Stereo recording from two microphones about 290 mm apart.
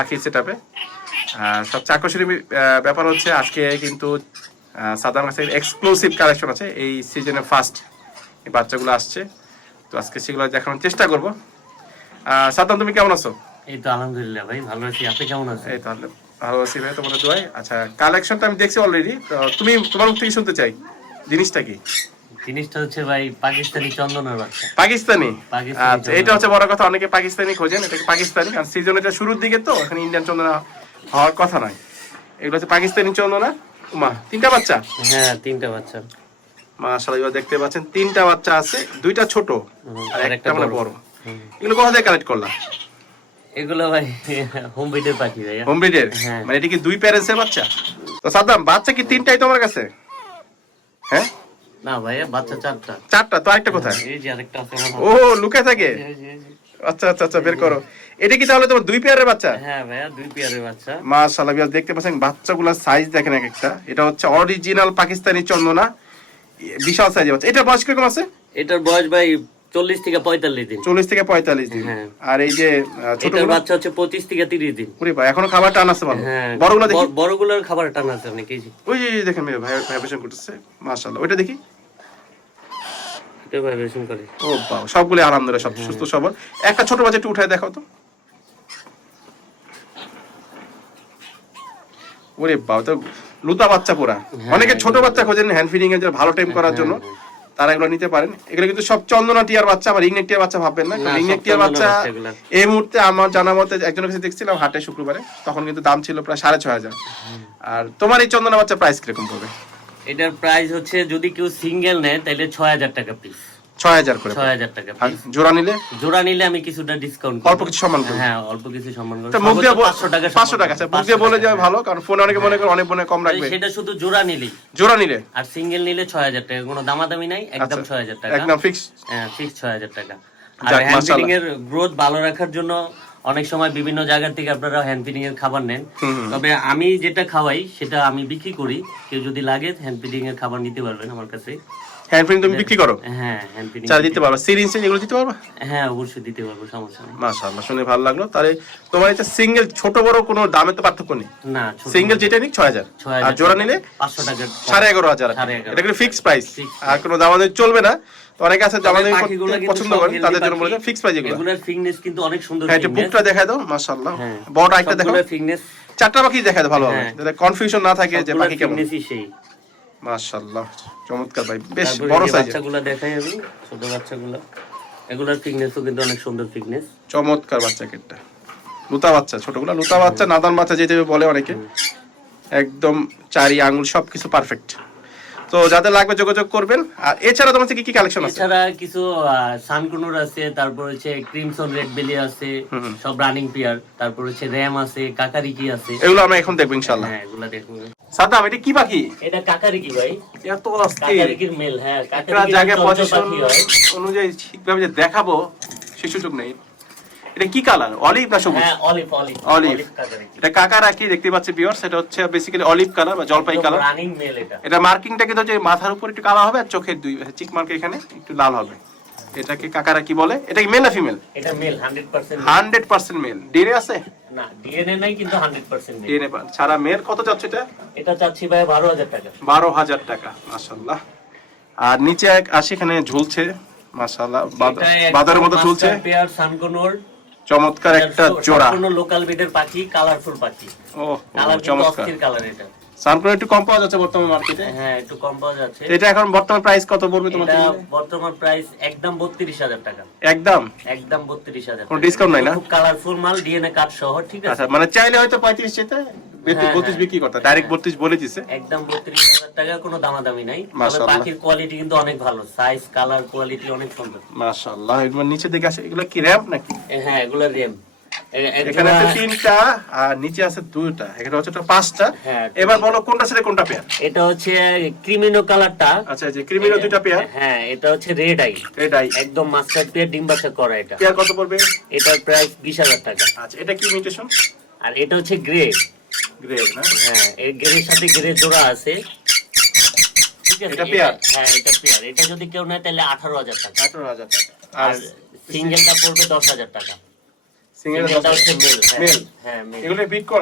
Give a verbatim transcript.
পাখি সেটআপে সবচেয়ে আকর্ষণীয় ব্যাপার হচ্ছে আজকে কিন্তু সাদার কাছে এক্সক্লুসিভ কালেকশন আছে, এই সিজনে ফার্স্ট এই বাচ্চাগুলো আসছে, তো আজকে সেগুলো দেখানোর চেষ্টা করব। সাদাম তুমি কেমন আছো? এই তো আলহামদুলিল্লাহ ভাই ভালো আছি, আপনি কেমন আছেন? এই তো ভালো আছি ভাই, তোমাদের দোয়ায়। আচ্ছা কালেকশনটা আমি দেখছি অলরেডি, তো তুমি তোমার মুখ থেকে শুনতে চাই জিনিসটা কি? জিনিসটা হচ্ছে ভাই পাকিস্তানি চন্দনের বাচ্চা। পাকিস্তানি? আচ্ছা এটা হচ্ছে বড় কথা, অনেকে পাকিস্তানি খোঁজেন, এটা পাকিস্তানি, কারণ সিজন এটা শুরুর দিকে তো এখানে ইন্ডিয়ান চন্দনা হওয়ার কথা নয়, এগুলো হচ্ছে পাকিস্তানি চন্দনা। মা তিনটা বাচ্চা? হ্যাঁ তিনটা বাচ্চা মাশাআল্লাহ, দেখতে পাচ্ছেন তিনটা বাচ্চা আছে, দুইটা ছোট আর একটা মানে বড়। এগুলো কোথা থেকে কালেক্ট করলা? এগুলো ভাই হোম ব্রিডের পাখি ভাই। হোম ব্রিডের মানে এটা কি দুই প্যারেন্টসের বাচ্চা? তো সাদাম বাচ্চা কি তিনটাই তোমার কাছে? হ্যাঁ না ভাই বাচ্চা চারটা। চারটা? তো আরেকটা কোথায়? এই যে আরেকটা আছে। ও লুকায় থাকে? আচ্ছা আচ্ছা আচ্ছা বের করো। এটা কি তাহলে তোমার দুই পেয়ারের বাচ্চা? হ্যাঁ ভাইয়া দুই পেয়ারের বাচ্চা। মাশাআল্লাহ বিয়াস দেখতে পাচ্ছেন বাচ্চাগুলোর সাইজ দেখেন এক একটা। এটা হচ্ছে অরিজিনাল পাকিস্তানি চন্দনা, বিশাল সাইজের বাচ্চা। এটার বয়স কিরকম আছে? এটার বয়স ভাই চল্লিশ থেকে পঁয়তাল্লিশ দিন। চল্লিশ থেকে পঁয়তাল্লিশ দিন। আর এই যে ছোটর বাচ্চা হচ্ছে পঁচিশ থেকে তিরিশ দিন। ওরে ভাই এখনো খাবার টান আছে ভালো। বড়গুলো দেখি। বড়গুলোর খাবার টান আছে অনেক। এই যে ওই যে দেখেন ভাই ভাইব্রেশন করতেছে মাশাআল্লাহ। ওইটা দেখি। এটা ভাইব্রেশন করে। ও বাহ সবগুলো আলহামদুলিল্লাহ সব সুস্থ সবল। একটা ছোট বাচ্চা একটু উঠায় দেখাও তো। ওরে বাবা তো লুতা বাচ্চা পুরা। অনেকে ছোট বাচ্চা খোঁজেন হ্যান্ড ফিডিং এর জন্য, ভালো টাইম করার জন্য, তারা এগুলো নিতে পারেন। এগুলো কিন্তু সব চন্দনা টিয়ার বাচ্চা, আবার রিংনেক টিয়ার বাচ্চা ভাববেন না। রিংনেক টিয়ার বাচ্চা এই মুহূর্তে আমার জানা মতে একজনের কাছে দেখছিলাম হাটে শুক্রবারে, তখন কিন্তু দাম ছিল প্রায় সাড়ে ছয় হাজার। আর তোমার এই চন্দনা বাচ্চা প্রাইস কিরকম পড়বে? এটার প্রাইস হচ্ছে যদি কেউ সিঙ্গেল নেয় তাহলে ছয় হাজার টাকা পিস। ছয় হাজার করে? ছয় হাজার টাকা পিস। জোড়া নিলে? জোড়া নিলে আমি কিছুটা ডিসকাউন্ট অল্প কিছু সম্মান করব। হ্যাঁ অল্প কিছু সম্মান করব। মুখ দিয়ে পাঁচশো টাকা। পাঁচশো টাকা আচ্ছা মুখ দিয়ে বলে যাবে ভালো, কারণ ফোনে অনেকে মনে করে অনেক মনে কম রাখবে। সেটা শুধু জোড়া নিলে। জোড়া নিলে? আর সিঙ্গেল নিলে ছয় হাজার টাকা, কোনো দামাদামি নাই, একদম ছয় হাজার টাকা একদম ফিক্স। হ্যাঁ ফিক্স ছয় হাজার টাকা। আর হ্যান্ড ফিডিং এর গ্রোথ ভালো রাখার জন্য অনেক সময় বিভিন্ন জায়গা থেকে আপনারা হ্যান্ড ফিডিং এর খাবার নেন, তবে আমি যেটা খাওয়াই সেটা আমি বিক্রি করি, কেউ যদি লাগে হ্যান্ড ফিডিং এর খাবার নিতে পারবেন আমার কাছে। হ্যান্ড ফিডিং তুমি বিক্রি করো? হ্যাঁ হ্যান্ড ফিডিং চাল দিতে পারবা, সিরিঞ্জ এগুলো দিতে পারবা? হ্যাঁ অবশ্যই দিতে পারবো, সমস্যা নেই। মাশাআল্লাহ শুনে ভালো লাগলো। তাহলে তোমার এটা সিঙ্গেল ছোট বড় কোনো দামে তো পার্থক্য নেই? না সিঙ্গেল যেটা নিক ছয় হাজার, আর জোড়া নিলে পাঁচশো টাকা সাড়ে এগারো হাজার। এটা কিন্তু ফিক্স প্রাইস, আর কোনো দামাদামি চলবে না। অনেকে আছে দামাদামি করতে পছন্দ করে, তাদের জন্য বলে ফিক্স প্রাইস এগুলো। এগুলোর ফিটনেস কিন্তু অনেক সুন্দর। হ্যাঁ এটা বুকটা দেখায় দাও মাশাআল্লাহ। বড় আইটা দেখাও, ফিটনেস চারটা পাখি দেখায় দাও ভালোভাবে, যাতে কনফিউশন না থাকে যে পাখি কেমন। মাশাআল্লাহ চমৎকার ভাই, বেশ বড় সাইজ। বাচ্চাগুলো দেখাই আমি, ছোট বাচ্চাগুলো, এগুলোর থিকনেসও কিন্তু অনেক সুন্দর থিকনেস, চমৎকার বাচ্চা কেটটা। লুতা বাচ্চা, ছোটগুলো লুতা বাচ্চা, নাদান বাচ্চা যেটা বলে অনেকে, একদম চারি আঙ্গুল সবকিছু পারফেক্ট। তো যাদের লাগবে যোগাযোগ করবেন। আর এছাড়া তোমার থেকে কি কালেকশন আছে? এছাড়া কিছু সানকুনুর আছে, তারপর হচ্ছে ক্রিমসন রেড বেলি আছে, সব রানিং পেয়ার, তারপর হচ্ছে র‍্যাম আছে, কাকারিকি আছে, এগুলো আমরা এখন দেখব ইনশাআল্লাহ। হ্যাঁ এগুলো দেখব। সাদাম এটা কি পাখি? এটা কাকারিকি ভাই, এত অস্থির কাকারিকির মেল। হ্যাঁ কাকারিকি জায়গা পজিশন অনুযায়ী ঠিকভাবে যে দেখাবো সেই সুযোগ নেই। এটা কি কালার? অলিভ না সবুজ? হ্যাঁ অলিভ অলিভ অলিভ কাকারিকি। এটা কাকারাকি দেখতে পাচ্ছি ভিউয়ার্স, এটা হচ্ছে বেসিক্যালি অলিভ কালার বা জলপাই কালার, রানিং মেল। এটা এটা মার্কিংটা কিন্তু যে মাথার উপর একটু কালো হবে আর চোখের দুই চিক মার্ক এখানে একটু লাল হবে। এটাকে কাকারাকি বলে। এটা কি মেল না ফিমেল? এটা mail, hundred percent hundred percent male. DNA আছে? না ডিএনএ নাই, কিন্তু হান্ড্রেড পার্সেন্ট মেল। ডিএনএ ছাড়া মেল। কত যাচ্ছে এটা? এটা চাচ্ছি ভাই বারো হাজার টাকা। বারো হাজার টাকা মাশাআল্লাহ। আর নিচে আসে এখানে ঝুলছে মাশাআল্লাহ, বাদরের মতো ঝুলছে, পেয়ার সানকুনুর, চমৎকার একটা জোড়া, সম্পূর্ণ লোকাল ব্রিডের পাখি, কালারফুল পাখি। ও চমৎকার কালার। এটা সানকুনুর একটু কম পাওয়া যাচ্ছে বর্তমান মার্কেটে। হ্যাঁ একটু কম পাওয়া যাচ্ছে। এটা এখন বর্তমান প্রাইস কত পড়বে তোমার? এটা বর্তমান প্রাইস একদম বত্রিশ হাজার টাকা। একদম একদম বত্রিশ হাজার, কোনো ডিসকাউন্ট নাই না? খুব কালারফুল মাল, ডিএনএ কার্ড সহ। ঠিক আছে, আচ্ছা মানে চাইলে হয়তো পঁয়ত্রিশ চেতে বত্রিশ বিক্রি করতে, ডাইরেক্ট বত্রিশ বলে দিয়েছে। একদম বত্রিশ হাজার টাকা, কোনো দামাদামি নাই। তবে পাখির কোয়ালিটি কিন্তু অনেক ভালো, সাইজ কালার কোয়ালিটি অনেক সুন্দর মাশাআল্লাহ। এগুলো নিচে দিকে আসে, এগুলো কি র‍্যাম নাকি? হ্যাঁ এগুলো র‍্যাম। এখানে আছে তিনটা আর নিচে আছে দুইটা, এখানে হচ্ছে পাঁচটা। এবার বলো কোনটা ছেড়ে কোনটা পেয়ার? এটা হচ্ছে ক্রিমিনো কালারটা। আচ্ছা যে ক্রিমিনো দুইটা পেয়ার। হ্যাঁ এটা হচ্ছে রেড আই। রেড আই একদম মাস্টার পেয়ার, ডিম বাচ্চা করা। এটা পেয়ার কত পড়বে? এটার প্রাইস বিশ হাজার টাকা। আচ্ছা এটা কি মিউটেশন? আর এটা হচ্ছে গ্রে। গ্রে না? হ্যাঁ এই গ্রের সাথে গ্রে জোড়া আছে। ঠিক আছে এটা পেয়ার। হ্যাঁ এটা পেয়ার। এটা যদি কেউ নেয় তাহলে আঠারো হাজার টাকা। আঠারো হাজার টাকা। আর সিঙ্গেলটা পড়বে দশ হাজার টাকা। সিঙ্গেলটা হচ্ছে মেল। হ্যাঁ মেল। এগুলো বিট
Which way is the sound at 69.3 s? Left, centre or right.
Centre.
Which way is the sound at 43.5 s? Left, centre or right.
Centre.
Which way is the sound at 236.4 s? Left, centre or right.
Left.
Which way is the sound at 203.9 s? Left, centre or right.
Centre.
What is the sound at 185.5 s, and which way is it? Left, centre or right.
Speech, centre.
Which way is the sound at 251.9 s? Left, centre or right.
Centre.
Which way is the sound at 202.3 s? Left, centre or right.
Centre.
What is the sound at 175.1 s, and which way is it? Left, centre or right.
Speech, centre.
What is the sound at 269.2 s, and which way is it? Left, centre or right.
Speech, centre.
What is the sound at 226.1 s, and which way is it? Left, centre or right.
A man's voice, centre.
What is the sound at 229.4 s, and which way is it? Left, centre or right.
A man's voice, centre.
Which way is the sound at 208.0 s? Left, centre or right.
Centre.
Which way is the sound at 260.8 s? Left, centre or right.
Centre.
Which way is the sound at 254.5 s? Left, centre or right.
Centre.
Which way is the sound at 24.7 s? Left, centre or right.
Centre.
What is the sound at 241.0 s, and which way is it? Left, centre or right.
Speech, centre.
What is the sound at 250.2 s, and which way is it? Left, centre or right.
Speech, centre.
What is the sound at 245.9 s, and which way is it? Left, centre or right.
Speech, centre.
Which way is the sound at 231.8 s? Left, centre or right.
Centre.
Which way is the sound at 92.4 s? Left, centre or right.
Centre.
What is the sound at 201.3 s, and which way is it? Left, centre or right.
Speech, left.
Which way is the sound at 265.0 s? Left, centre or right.
Centre.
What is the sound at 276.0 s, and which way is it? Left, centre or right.
Speech, centre.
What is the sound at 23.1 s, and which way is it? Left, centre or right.
A man's voice, centre.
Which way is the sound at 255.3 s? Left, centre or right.
Centre.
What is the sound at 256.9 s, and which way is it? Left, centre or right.
Speech, centre.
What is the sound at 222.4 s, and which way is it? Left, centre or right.
A man's voice, centre.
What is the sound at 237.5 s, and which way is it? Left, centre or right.
Speech, centre.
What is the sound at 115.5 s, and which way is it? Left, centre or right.
A man's voice, centre.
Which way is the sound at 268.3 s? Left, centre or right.
Left.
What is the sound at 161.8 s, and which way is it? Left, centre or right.
Speech, centre.